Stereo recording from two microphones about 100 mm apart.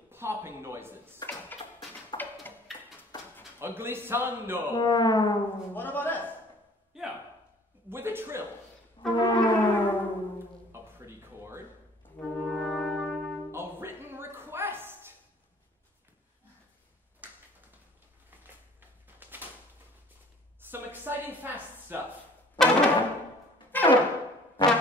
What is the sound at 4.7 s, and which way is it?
Speech, 45° left (ahead or behind).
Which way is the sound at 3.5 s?
25° right (ahead or behind).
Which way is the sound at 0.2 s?
25° right (ahead or behind).